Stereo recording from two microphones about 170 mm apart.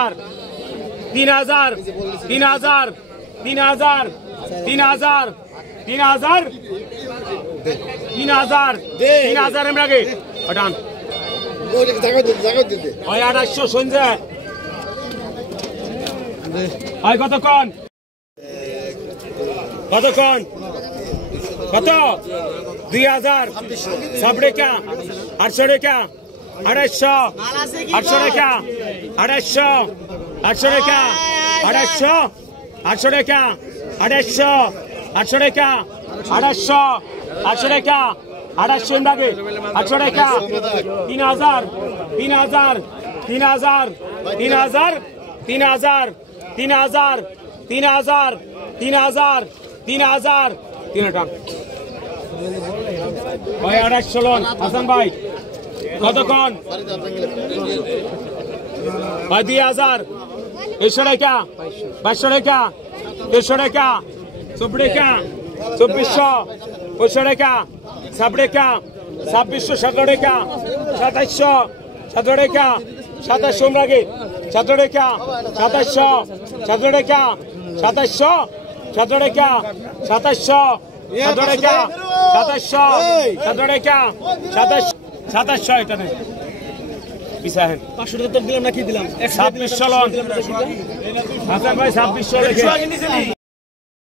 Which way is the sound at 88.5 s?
80° left.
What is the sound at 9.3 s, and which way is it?
A man's voice, 15° left (ahead or behind).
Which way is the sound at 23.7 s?
80° left.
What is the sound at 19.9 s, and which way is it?
Speech, 55° left (ahead or behind).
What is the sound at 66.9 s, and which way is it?
Speech, 50° left (ahead or behind).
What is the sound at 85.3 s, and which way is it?
A man's voice, 50° left (ahead or behind).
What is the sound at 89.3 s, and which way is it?
A man's voice, 45° left (ahead or behind).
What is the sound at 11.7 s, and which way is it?
Speech, 60° left (ahead or behind).